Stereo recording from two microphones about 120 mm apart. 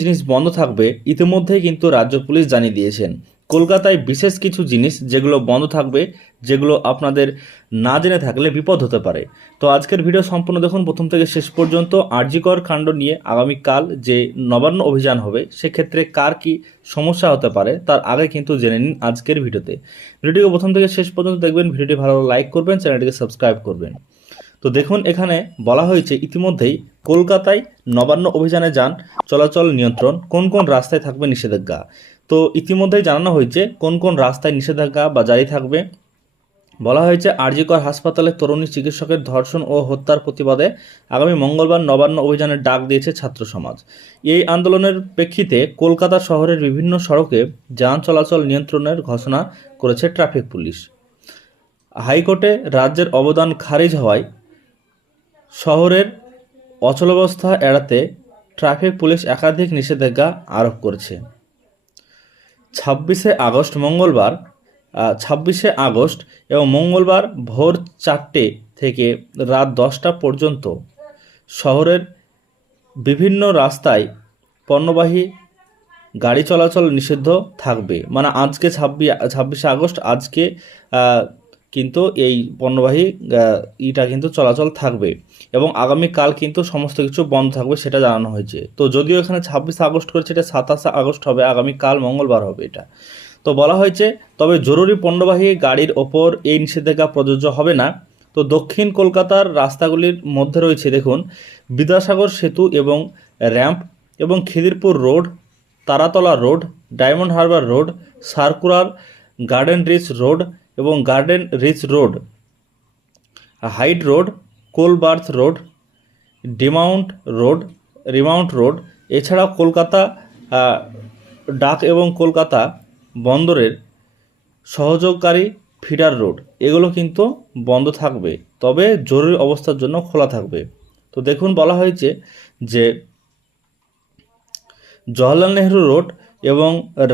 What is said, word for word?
জিনিস বন্ধ থাকবে ইতিমধ্যেই কিন্তু রাজ্য পুলিশ জানিয়ে দিয়েছেন। কলকাতায় বিশেষ কিছু জিনিস যেগুলো বন্ধ থাকবে, যেগুলো আপনাদের না জেনে থাকলে বিপদ হতে পারে। তো আজকের ভিডিও সম্পূর্ণ দেখুন প্রথম থেকে শেষ পর্যন্ত। আরজিকর কাণ্ড নিয়ে আগামীকাল যে নবান্ন অভিযান হবে সেক্ষেত্রে কার কি সমস্যা হতে পারে তার আগে কিন্তু জেনে নিন আজকের ভিডিওতে। ভিডিওটিকে প্রথম থেকে শেষ পর্যন্ত দেখবেন, ভিডিওটি ভালো লাইক করবেন, চ্যানেলটিকে সাবস্ক্রাইব করবেন। তো দেখুন এখানে বলা হয়েছে ইতিমধ্যেই কলকাতায় নবান্ন অভিযানে যান চলাচল নিয়ন্ত্রণ, কোন কোন রাস্তায় থাকবে নিষেধাজ্ঞা। তো ইতিমধ্যেই জানানো হয়েছে কোন কোন রাস্তায় নিষেধাজ্ঞা বা জারি থাকবে। বলা হয়েছে আরজিকর হাসপাতালে তরুণী চিকিৎসকের ধর্ষণ ও হত্যার প্রতিবাদে আগামী মঙ্গলবার নবান্ন অভিযানের ডাক দিয়েছে ছাত্র সমাজ। এই আন্দোলনের প্রেক্ষিতে কলকাতা শহরের বিভিন্ন সড়কে যান চলাচল নিয়ন্ত্রণের ঘোষণা করেছে ট্রাফিক পুলিশ। হাইকোর্টে রাজ্যের অবদান খারিজ হওয়ায় শহরের অচলাবস্থা এড়াতে ট্রাফিক পুলিশ একাধিক নিষেধাজ্ঞা আরোপ করেছে। ছাব্বিশে আগস্ট মঙ্গলবার ছাব্বিশে আগস্ট এবং মঙ্গলবার ভোর চারটে থেকে রাত দশটা পর্যন্ত শহরের বিভিন্ন রাস্তায় পণ্যবাহী গাড়ি চলাচল নিষিদ্ধ থাকবে। মানে আজকে ছাব্বিশ ছাব্বিশে আগস্ট আজকে কিন্তু এই পণ্যবাহী ইটা কিন্তু চলাচল থাকবে এবং আগামীকাল কিন্তু সমস্ত কিছু বন্ধ থাকবে সেটা জানানো হয়েছে। তো যদিও এখানে ছাব্বিশে আগস্ট করেছে, এটা সাতাশে আগস্ট হবে, আগামীকাল মঙ্গলবার হবে এটা। তো বলা হয়েছে তবে জরুরি পণ্যবাহী গাড়ির ওপর এই নিষেধাজ্ঞা প্রযোজ্য হবে না। তো দক্ষিণ কলকাতার রাস্তাগুলির মধ্যে রয়েছে দেখুন বিদ্যাসাগর সেতু এবং র্যাম্প এবং Khidirpur road, Taratala road, diamond Harbour road, circular, garden rich road এবং garden rich road, height road, কোলবার্থ road, ডিমাউন্ট road, remount road. এছাড়াও কলকাতা ডাক এবং কলকাতা বন্দরের সহযোগকারী ফিডার রোড এগুলো কিন্তু বন্ধ থাকবে, তবে জরুরি অবস্থার জন্য খোলা থাকবে। তো দেখুন বলা হয়েছে যে জওহরলাল নেহরু রোড এবং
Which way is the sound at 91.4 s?
30° right (ahead or behind).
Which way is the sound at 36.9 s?
30° right (ahead or behind).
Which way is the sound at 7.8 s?
25° right (ahead or behind).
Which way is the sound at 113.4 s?
25° right (ahead or behind).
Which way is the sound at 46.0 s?
25° right (ahead or behind).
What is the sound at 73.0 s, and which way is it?
Speech, 25° right (ahead or behind).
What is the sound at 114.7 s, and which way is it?
Speech, 25° right (ahead or behind).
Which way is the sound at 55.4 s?
25° right (ahead or behind).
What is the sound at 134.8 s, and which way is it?
Speech, 25° right (ahead or behind).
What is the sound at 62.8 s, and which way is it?
Speech, 30° right (ahead or behind).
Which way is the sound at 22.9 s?
25° right (ahead or behind).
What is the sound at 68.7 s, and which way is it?
Speech, 25° right (ahead or behind).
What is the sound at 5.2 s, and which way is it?
A man's voice, 10° right (ahead or behind).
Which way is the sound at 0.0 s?
20° right (ahead or behind).